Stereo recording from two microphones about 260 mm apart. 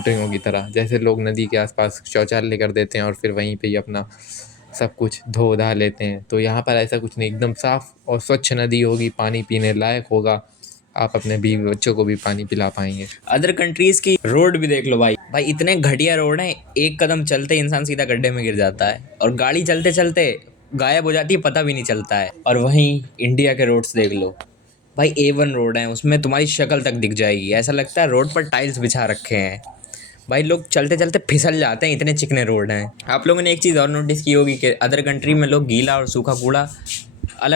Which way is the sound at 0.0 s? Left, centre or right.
Left.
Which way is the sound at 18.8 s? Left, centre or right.
Left.